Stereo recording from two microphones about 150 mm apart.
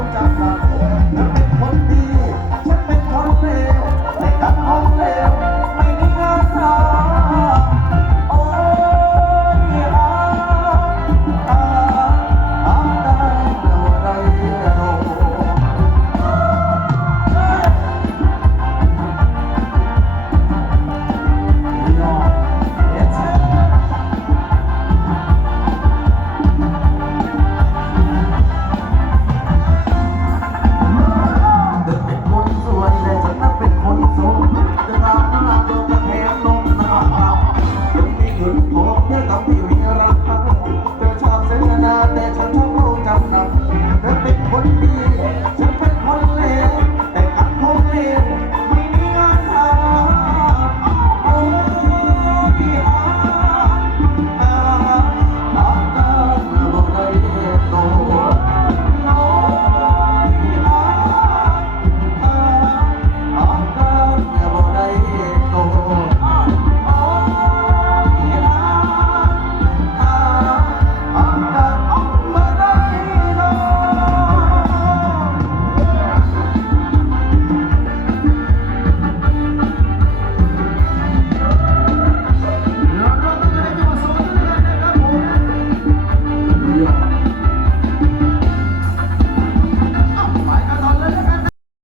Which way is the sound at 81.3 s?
90° right.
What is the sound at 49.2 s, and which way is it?
Music, 50° right (ahead or behind).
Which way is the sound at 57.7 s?
45° right (ahead or behind).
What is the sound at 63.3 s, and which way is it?
Music, 45° right (ahead or behind).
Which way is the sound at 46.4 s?
55° right (ahead or behind).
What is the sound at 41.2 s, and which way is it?
Music, 50° right (ahead or behind).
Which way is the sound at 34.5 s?
35° right (ahead or behind).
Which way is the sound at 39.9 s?
50° right (ahead or behind).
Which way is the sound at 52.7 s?
50° right (ahead or behind).